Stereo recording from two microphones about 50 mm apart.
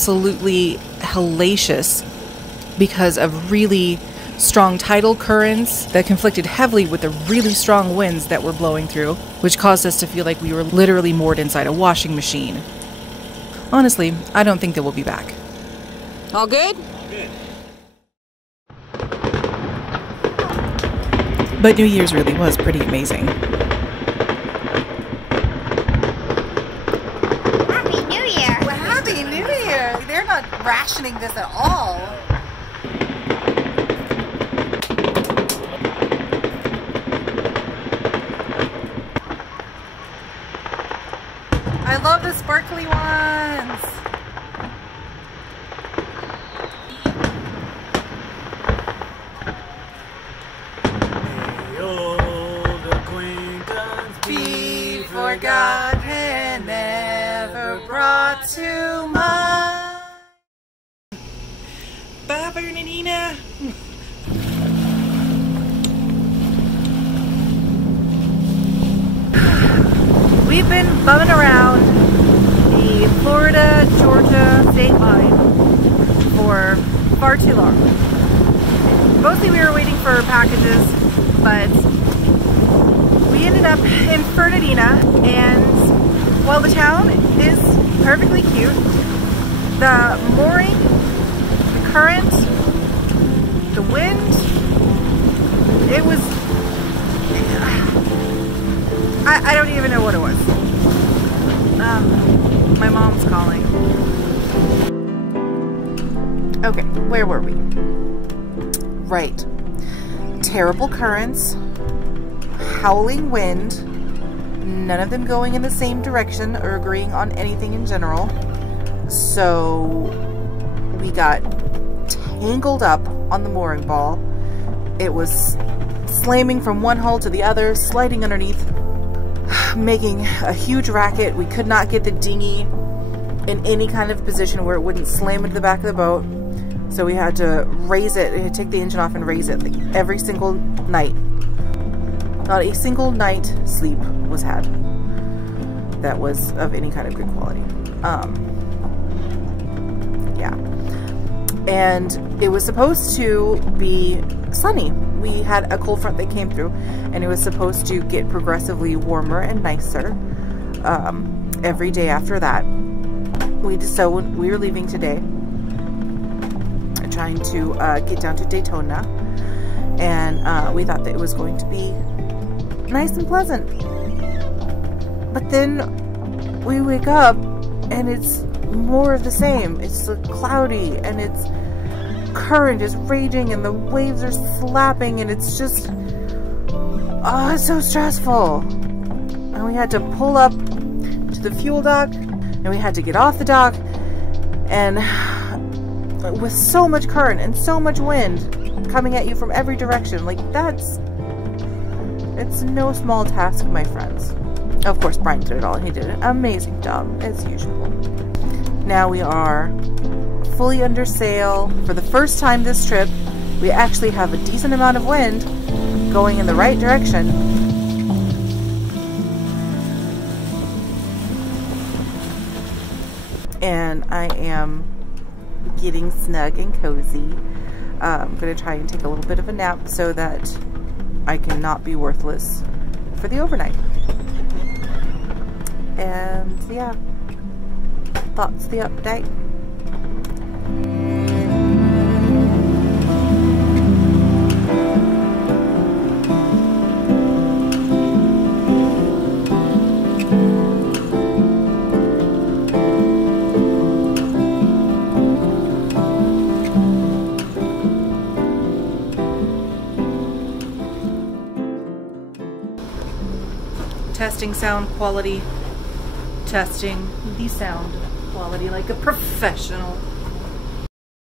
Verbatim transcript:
absolutely hellacious because of really strong tidal currents that conflicted heavily with the really strong winds that were blowing through, which caused us to feel like we were literally moored inside a washing machine. Honestly, I don't think that we'll be back. All good? All good. But New Year's really was pretty amazing. Happy New Year! Well, Happy New Year! They're not rationing this at all. I love the sparkly ones. May old acquaintance be forgotten, never brought to mind. Bye, Bernardina. We've been bumming around the Florida-Georgia state line for far too long. Mostly we were waiting for packages, but we ended up in Fernandina, and while the town is perfectly cute, the mooring, the current, the wind, it was... I, I don't even know what it was. Um, my mom's calling. Okay, where were we? Right. Terrible currents, howling wind, none of them going in the same direction or agreeing on anything in general. So we got tangled up on the mooring ball. It was slamming from one hull to the other, sliding underneath, making a huge racket. We could not get the dinghy in any kind of position where it wouldn't slam into the back of the boat. So we had to raise it, we had to take the engine off and raise it like every single night. Not a single night sleep was had that was of any kind of good quality. Um, yeah. And it was supposed to be sunny. We had a cold front that came through, and it was supposed to get progressively warmer and nicer um, every day after that. We just, so we were leaving today, trying to uh, get down to Daytona, and uh, we thought that it was going to be nice and pleasant. But then we wake up and it's more of the same. It's cloudy, and it's current is raging, and the waves are slapping, and it's just, oh, it's so stressful. And we had to pull up to the fuel dock, and we had to get off the dock, and with so much current and so much wind coming at you from every direction, like, that's, it's no small task, my friends. Of course, Brian did it all, and he did an amazing job, as usual. Now we are fully under sail for the first time this trip. We actually have a decent amount of wind going in the right direction. And I am getting snug and cozy. Uh, I'm going to try and take a little bit of a nap so that I cannot be worthless for the overnight. And yeah, that's the update. Testing sound quality. Testing the sound quality like a professional.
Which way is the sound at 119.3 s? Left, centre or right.
Left.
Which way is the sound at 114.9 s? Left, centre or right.
Left.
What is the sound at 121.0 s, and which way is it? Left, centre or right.
A woman's voice, left.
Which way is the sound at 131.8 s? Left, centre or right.
Left.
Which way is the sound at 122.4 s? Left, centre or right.
Left.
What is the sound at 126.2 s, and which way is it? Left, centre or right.
A woman's voice, left.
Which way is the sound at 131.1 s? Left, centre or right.
Left.